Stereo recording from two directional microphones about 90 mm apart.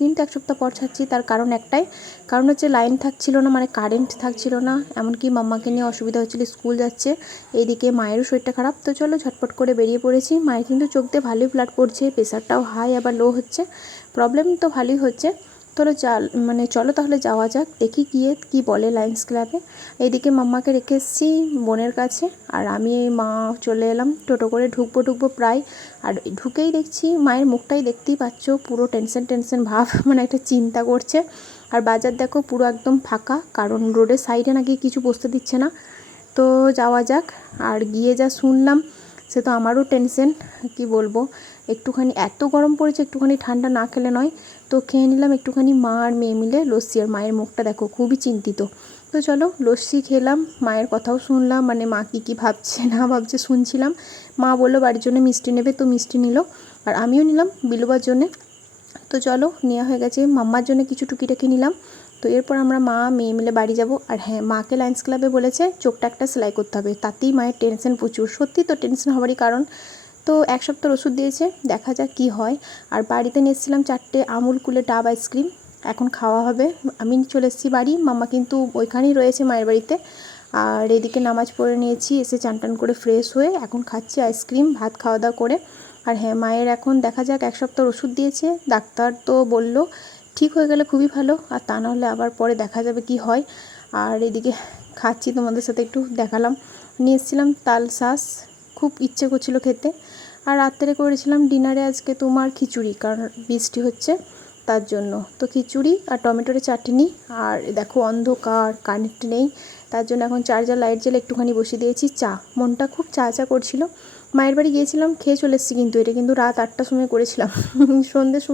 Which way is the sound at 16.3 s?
20° left (ahead or behind).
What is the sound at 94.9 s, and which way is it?
A woman's voice, 50° left (ahead or behind).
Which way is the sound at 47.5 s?
35° left (ahead or behind).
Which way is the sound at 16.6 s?
40° left (ahead or behind).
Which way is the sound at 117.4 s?
20° left (ahead or behind).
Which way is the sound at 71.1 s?
40° left (ahead or behind).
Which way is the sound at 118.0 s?
35° left (ahead or behind).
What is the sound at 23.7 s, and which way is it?
Speech, 30° left (ahead or behind).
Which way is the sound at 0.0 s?
40° left (ahead or behind).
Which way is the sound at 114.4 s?
40° left (ahead or behind).